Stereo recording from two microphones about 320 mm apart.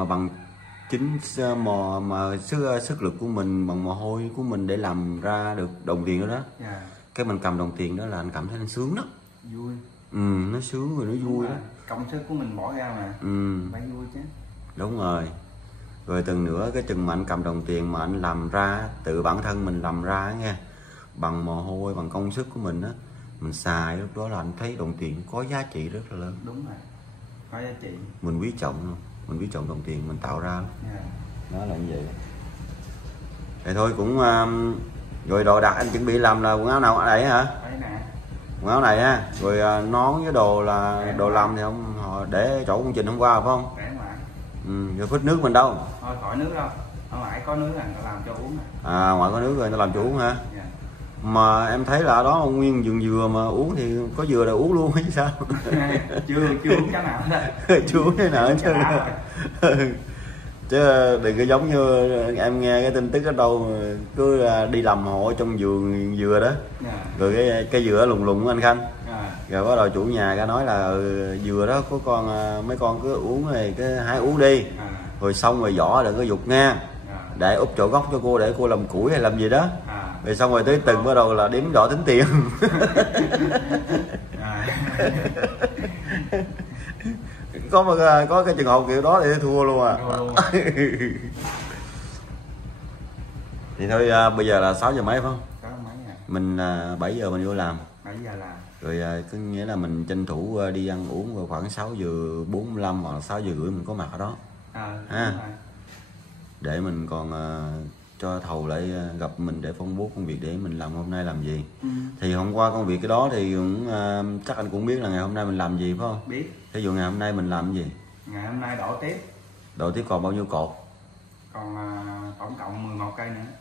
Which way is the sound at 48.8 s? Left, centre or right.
Centre.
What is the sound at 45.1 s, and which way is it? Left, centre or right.
Speech, centre.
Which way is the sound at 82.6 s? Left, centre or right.
Centre.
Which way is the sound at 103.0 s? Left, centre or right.
Centre.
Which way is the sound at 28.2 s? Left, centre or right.
Centre.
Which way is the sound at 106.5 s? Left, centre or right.
Centre.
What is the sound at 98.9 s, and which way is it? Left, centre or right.
A man's voice, centre.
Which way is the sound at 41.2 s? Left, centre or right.
Centre.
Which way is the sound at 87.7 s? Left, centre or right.
Centre.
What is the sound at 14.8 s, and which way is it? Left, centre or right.
Speech, centre.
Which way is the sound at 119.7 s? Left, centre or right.
Centre.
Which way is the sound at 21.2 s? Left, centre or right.
Centre.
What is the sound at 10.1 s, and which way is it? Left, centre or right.
Speech, centre.